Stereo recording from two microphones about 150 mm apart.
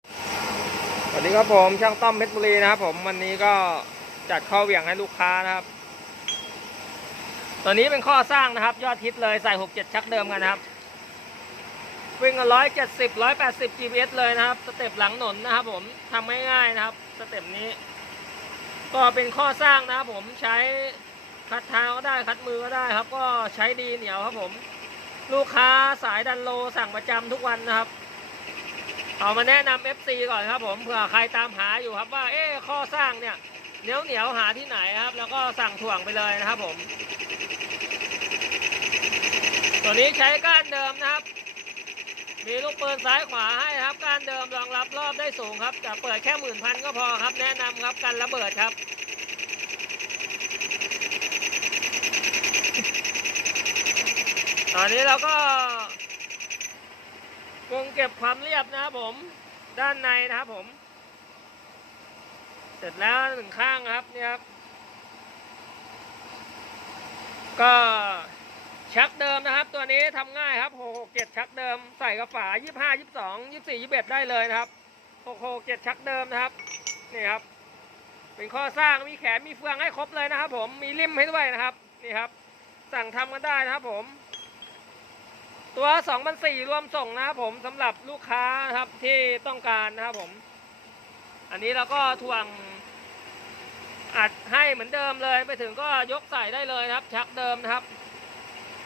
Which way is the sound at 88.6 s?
35° right (ahead or behind).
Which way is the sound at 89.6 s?
30° right (ahead or behind).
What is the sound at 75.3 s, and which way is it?
Speech, 15° right (ahead or behind).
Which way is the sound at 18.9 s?
30° right (ahead or behind).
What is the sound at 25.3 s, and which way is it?
Speech, 25° right (ahead or behind).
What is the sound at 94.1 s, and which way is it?
Speech, 10° right (ahead or behind).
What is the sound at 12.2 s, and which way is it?
Speech, 15° right (ahead or behind).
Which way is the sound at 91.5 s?
5° right (ahead or behind).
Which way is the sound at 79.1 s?
10° right (ahead or behind).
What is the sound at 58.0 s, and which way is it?
Speech, 25° right (ahead or behind).